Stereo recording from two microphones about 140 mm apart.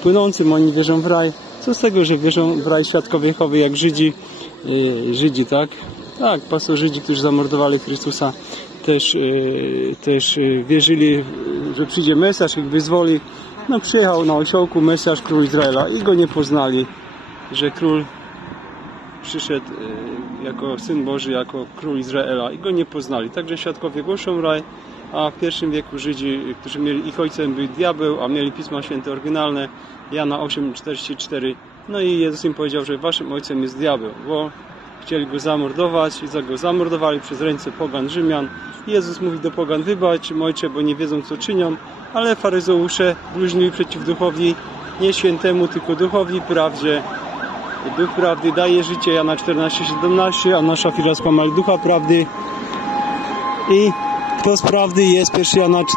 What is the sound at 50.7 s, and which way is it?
A man's voice, 50° left (ahead or behind).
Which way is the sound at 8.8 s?
55° left (ahead or behind).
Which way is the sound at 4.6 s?
45° left (ahead or behind).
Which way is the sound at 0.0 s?
50° left (ahead or behind).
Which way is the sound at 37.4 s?
Centre (ahead or behind).